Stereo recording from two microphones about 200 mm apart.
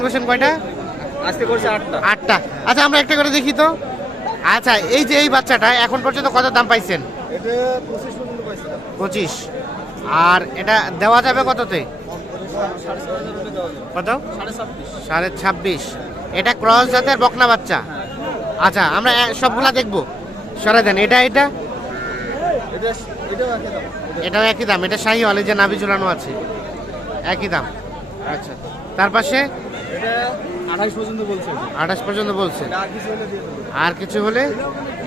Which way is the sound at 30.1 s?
20° left (ahead or behind).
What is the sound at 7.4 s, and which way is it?
Speech, 15° right (ahead or behind).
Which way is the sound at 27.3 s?
Centre (ahead or behind).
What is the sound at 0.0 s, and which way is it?
Speech, centre (ahead or behind).